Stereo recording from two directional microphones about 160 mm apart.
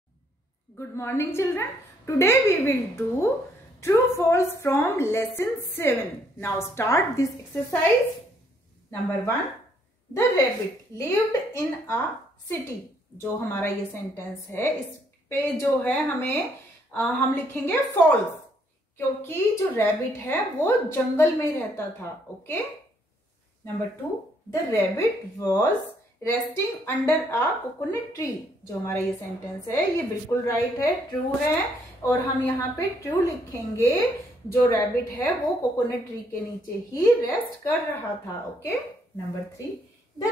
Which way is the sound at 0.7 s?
15° left (ahead or behind).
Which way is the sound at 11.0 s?
15° left (ahead or behind).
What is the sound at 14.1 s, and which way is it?
A woman's voice, 15° left (ahead or behind).